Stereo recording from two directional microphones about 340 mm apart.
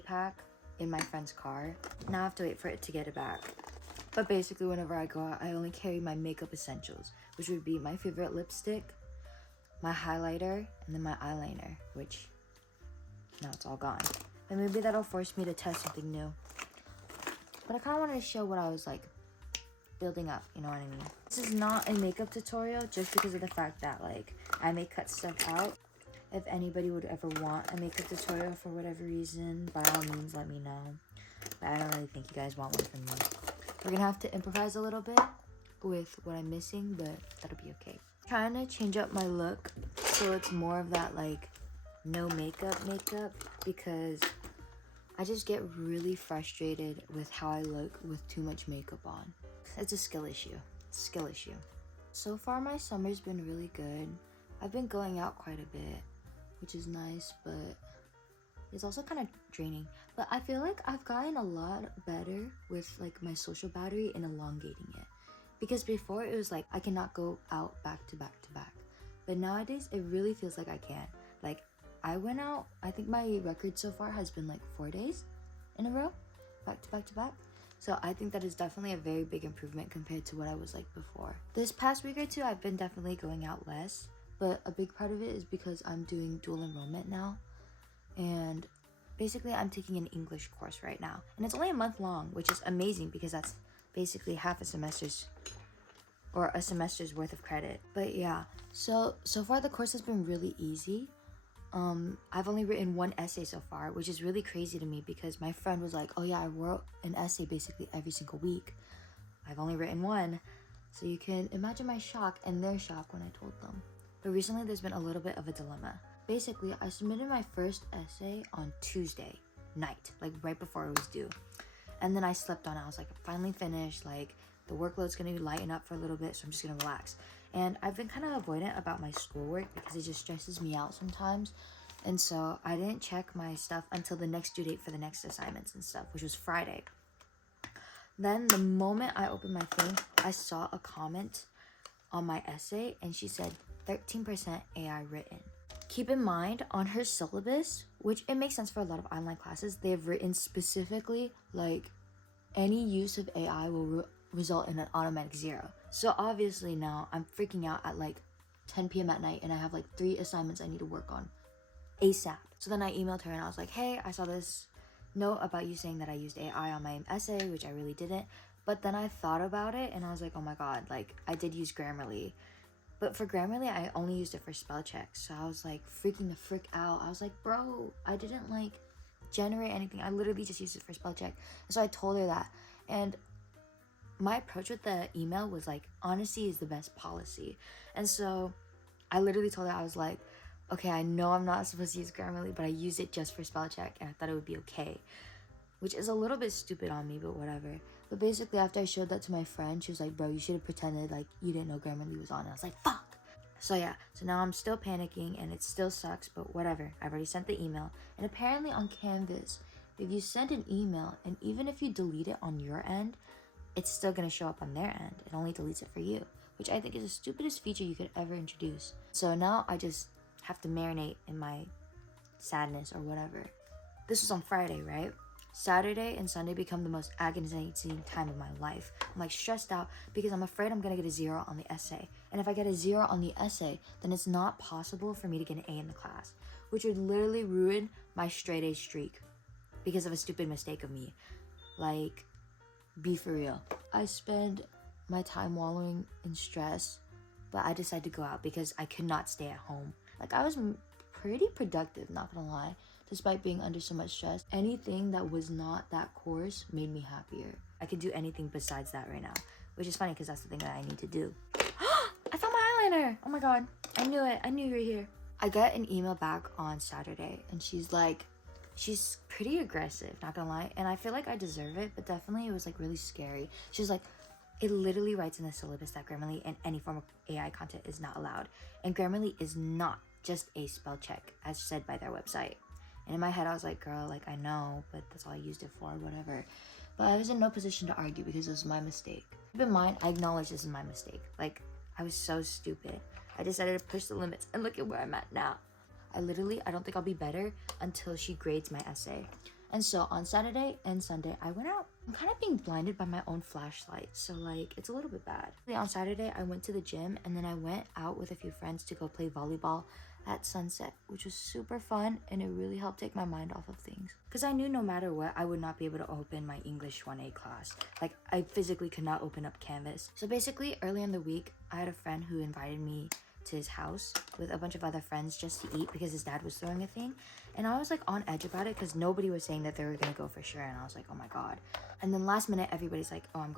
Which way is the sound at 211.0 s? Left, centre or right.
Centre.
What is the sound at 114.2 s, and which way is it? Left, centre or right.
Speech, centre.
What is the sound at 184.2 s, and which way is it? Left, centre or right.
Speech, centre.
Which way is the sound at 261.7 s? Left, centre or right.
Centre.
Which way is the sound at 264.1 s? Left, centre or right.
Centre.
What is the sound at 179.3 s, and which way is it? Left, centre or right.
Speech, centre.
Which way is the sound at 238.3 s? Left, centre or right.
Centre.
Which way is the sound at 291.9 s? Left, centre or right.
Centre.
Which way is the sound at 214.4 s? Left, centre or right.
Centre.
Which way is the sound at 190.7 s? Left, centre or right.
Centre.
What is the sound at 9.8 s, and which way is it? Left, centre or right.
Speech, centre.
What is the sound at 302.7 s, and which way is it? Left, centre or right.
Speech, centre.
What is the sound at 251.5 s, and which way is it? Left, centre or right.
Speech, centre.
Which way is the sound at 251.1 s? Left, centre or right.
Centre.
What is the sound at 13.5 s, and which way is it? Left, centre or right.
Speech, centre.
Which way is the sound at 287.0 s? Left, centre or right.
Centre.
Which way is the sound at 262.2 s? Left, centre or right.
Centre.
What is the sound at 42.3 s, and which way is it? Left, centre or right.
Speech, centre.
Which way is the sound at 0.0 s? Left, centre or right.
Centre.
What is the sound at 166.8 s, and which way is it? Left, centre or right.
A woman's voice, centre.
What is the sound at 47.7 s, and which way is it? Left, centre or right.
Speech, centre.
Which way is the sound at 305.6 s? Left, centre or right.
Centre.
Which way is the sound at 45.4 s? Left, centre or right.
Centre.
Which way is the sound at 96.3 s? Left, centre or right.
Centre.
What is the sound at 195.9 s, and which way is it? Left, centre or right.
Speech, centre.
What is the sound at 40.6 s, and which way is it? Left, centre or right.
Speech, centre.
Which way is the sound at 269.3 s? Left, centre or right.
Centre.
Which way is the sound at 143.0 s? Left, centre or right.
Centre.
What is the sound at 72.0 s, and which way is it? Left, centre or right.
A woman's voice, centre.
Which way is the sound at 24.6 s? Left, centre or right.
Centre.